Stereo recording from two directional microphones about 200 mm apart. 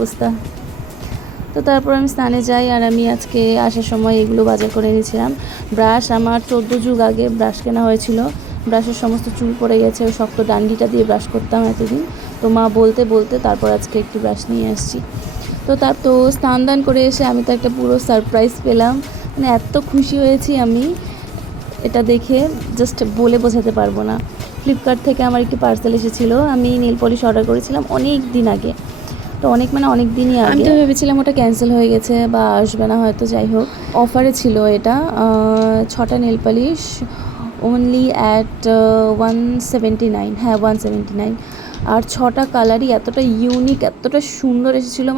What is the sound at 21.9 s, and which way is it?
A woman's voice, 20° right (ahead or behind).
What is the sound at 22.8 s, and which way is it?
A woman's voice, 15° right (ahead or behind).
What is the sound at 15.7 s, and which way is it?
A woman's voice, 20° right (ahead or behind).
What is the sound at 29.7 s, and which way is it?
A woman's voice, 10° right (ahead or behind).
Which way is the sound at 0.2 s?
15° right (ahead or behind).